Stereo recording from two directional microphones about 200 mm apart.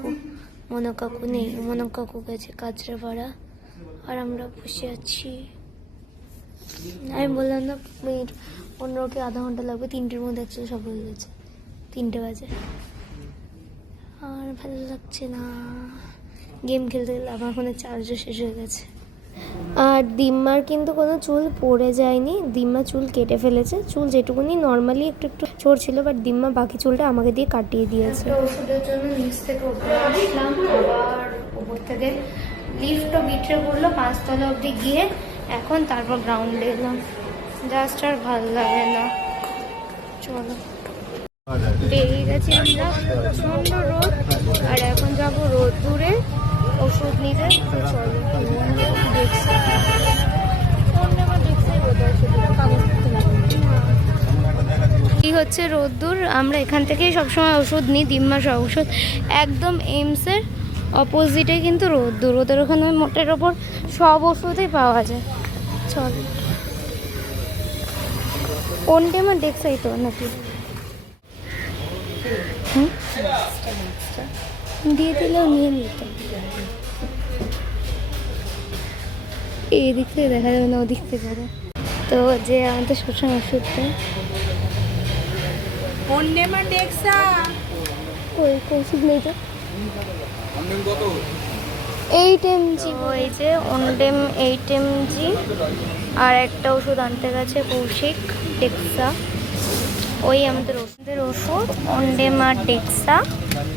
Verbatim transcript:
মনো কাকু নেই, মনো কাকু গেছে কাঁচরাপাড়া, আর আমরা বসে আছি। আমি বললাম না মিনিট পনেরো কি আধা ঘন্টা লাগবে, তিনটের মধ্যে অ্যাকচুয়ালি সব হয়ে গেছে, তিনটে বাজে। আর ভালো লাগছে না গেম খেলতে গেলে। আমার ফোনে চার্জও শেষ হয়ে গেছে। আর দিম্মার কিন্তু কোনো চুল পড়ে যায়নি, দিম্মা চুল কেটে ফেলেছে। চুল যেটুকুনি নর্মালি একটু একটু ছোট ছিল, বাট দিম্মা বাকি চুলটা আমাকে দিয়ে কাটিয়ে দিয়েছে। ওষুধের জন্য নিচ থেকে উপরে আসলাম, আবার উপর থেকে লিফটও বিট্রে পড়লো পাঁচতলা অবধি গিয়ে, এখন তারপর গ্রাউন্ডে এলাম। জাস্ট আর ভালো লাগে না। চলো বেরিয়ে গেছি আমরা, প্রচণ্ড রোদ, আর এখন যাবো রোদ দূরে ওষুধ নিতে। তো চলো দেখছি কি হচ্ছে রোদ্দুর। আমরা এখান থেকেই সবসময় ওষুধ নিই, দিম্মার সব ওষুধ। একদম এইমসের অপোজিটে কিন্তু রোদ্দুর, ওদের ওখানে মোটের ওপর সব ওষুধই পাওয়া যায়। চলো কোনটা আমার দেখছাই তো নাকি দিয়ে দিলেও নিয়ে নিত। এই দিক থেকে দেখা যাবে না, ওদিক থেকে। তো যে আমাদের সবসময় ওষুধ দেয় ওই ওষুধ নেই তো এইট এমজি, ওই যে ওনডেম এইট এমজি। আর একটা ওষুধ আনতে গেছে কৌশিক, ডেক্সা। ওই আমাদের ওষুধের ওষুধ ওনডেম আর ডেক্সা।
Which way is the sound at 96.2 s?
10° left (ahead or behind).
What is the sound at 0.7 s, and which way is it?
A woman's voice, centre (ahead or behind).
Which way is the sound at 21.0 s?
25° right (ahead or behind).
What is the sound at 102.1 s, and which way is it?
Speech, 5° left (ahead or behind).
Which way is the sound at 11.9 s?
5° right (ahead or behind).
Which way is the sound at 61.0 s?
35° left (ahead or behind).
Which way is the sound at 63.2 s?
10° left (ahead or behind).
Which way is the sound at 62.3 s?
20° left (ahead or behind).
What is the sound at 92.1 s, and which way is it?
A child's voice, 20° left (ahead or behind).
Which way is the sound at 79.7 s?
30° left (ahead or behind).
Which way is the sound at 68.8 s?
15° left (ahead or behind).